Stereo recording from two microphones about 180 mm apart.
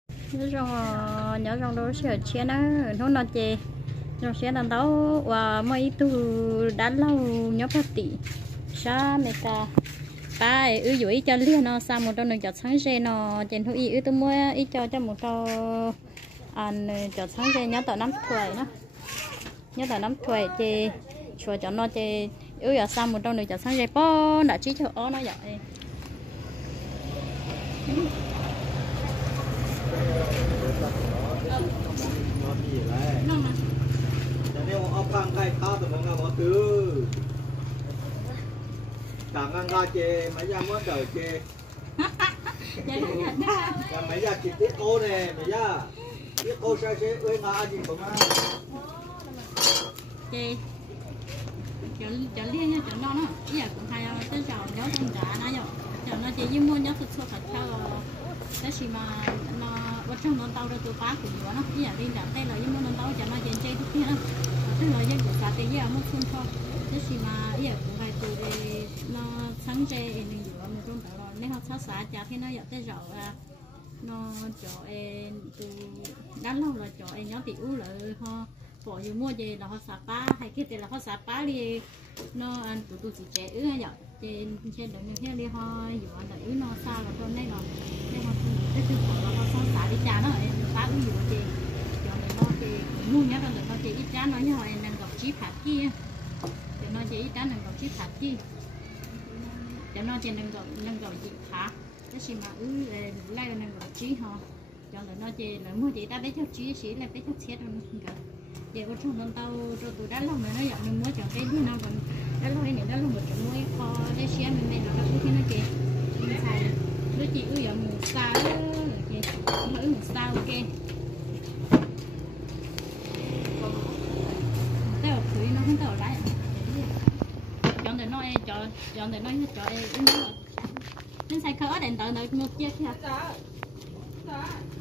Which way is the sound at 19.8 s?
5° right (ahead or behind).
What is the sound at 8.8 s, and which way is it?
A woman's voice, 15° right (ahead or behind).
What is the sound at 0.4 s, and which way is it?
A child's voice, centre (ahead or behind).